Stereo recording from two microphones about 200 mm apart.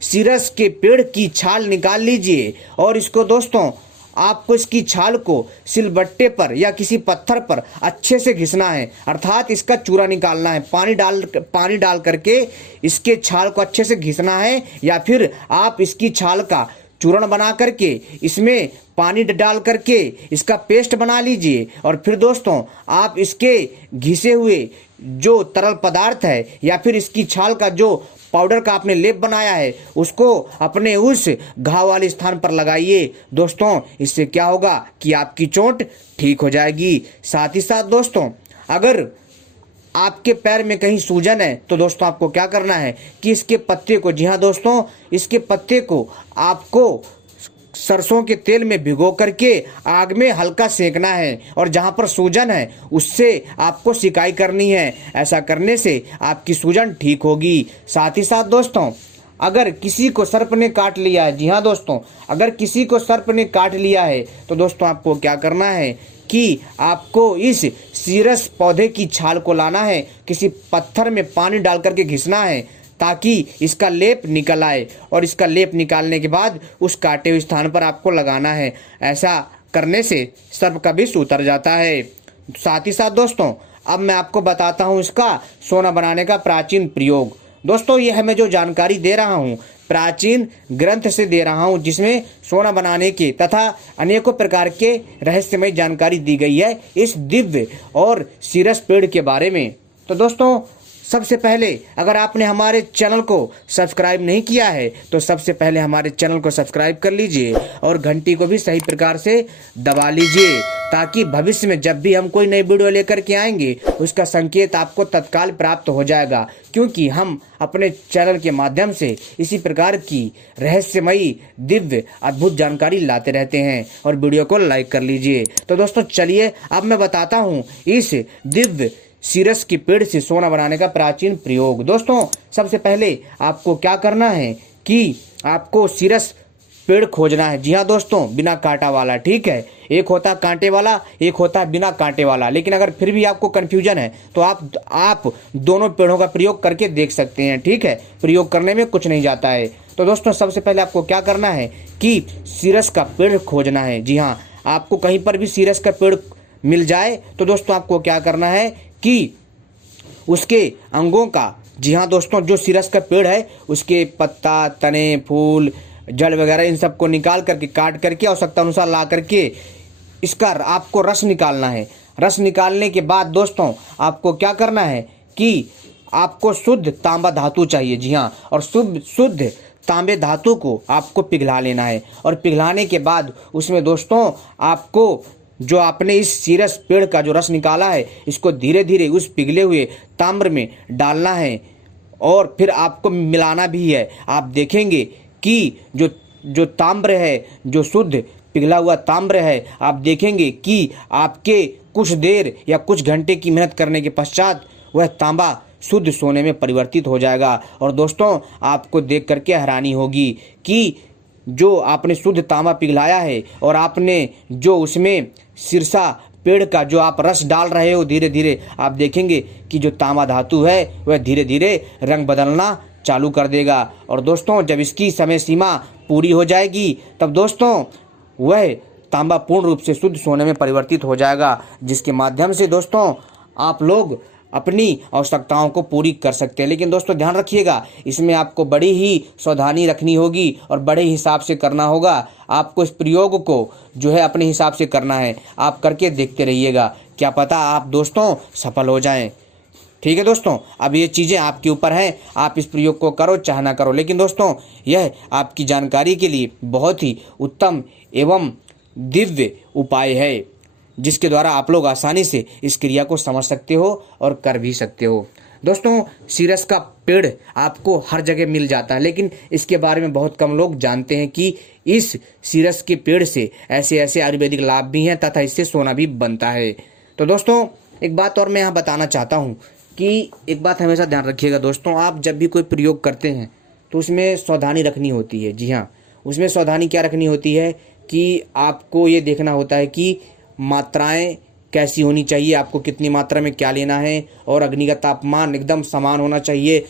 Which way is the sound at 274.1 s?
40° right (ahead or behind).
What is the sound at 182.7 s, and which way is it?
Speech, 35° right (ahead or behind).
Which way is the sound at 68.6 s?
40° right (ahead or behind).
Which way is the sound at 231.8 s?
30° right (ahead or behind).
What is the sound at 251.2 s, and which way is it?
Speech, 35° right (ahead or behind).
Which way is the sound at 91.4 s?
40° right (ahead or behind).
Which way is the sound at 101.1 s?
40° right (ahead or behind).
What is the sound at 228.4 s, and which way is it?
A man's voice, 35° right (ahead or behind).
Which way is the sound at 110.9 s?
50° right (ahead or behind).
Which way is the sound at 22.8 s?
40° right (ahead or behind).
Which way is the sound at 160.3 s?
35° right (ahead or behind).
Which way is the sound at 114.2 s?
45° right (ahead or behind).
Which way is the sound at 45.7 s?
35° right (ahead or behind).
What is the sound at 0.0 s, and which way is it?
Speech, 40° right (ahead or behind).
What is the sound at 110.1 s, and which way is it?
Speech, centre (ahead or behind).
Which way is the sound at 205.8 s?
35° right (ahead or behind).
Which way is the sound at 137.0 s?
30° right (ahead or behind).